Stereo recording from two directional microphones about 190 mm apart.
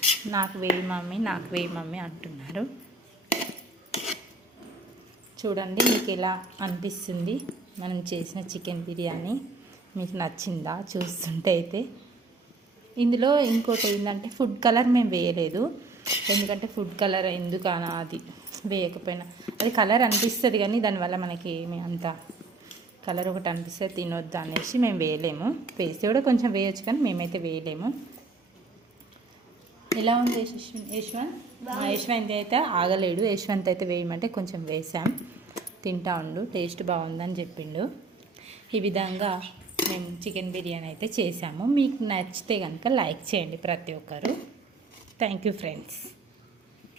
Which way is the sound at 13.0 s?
25° right (ahead or behind).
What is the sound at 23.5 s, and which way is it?
A woman's voice, 20° right (ahead or behind).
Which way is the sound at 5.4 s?
20° right (ahead or behind).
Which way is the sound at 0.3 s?
15° right (ahead or behind).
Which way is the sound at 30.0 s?
25° right (ahead or behind).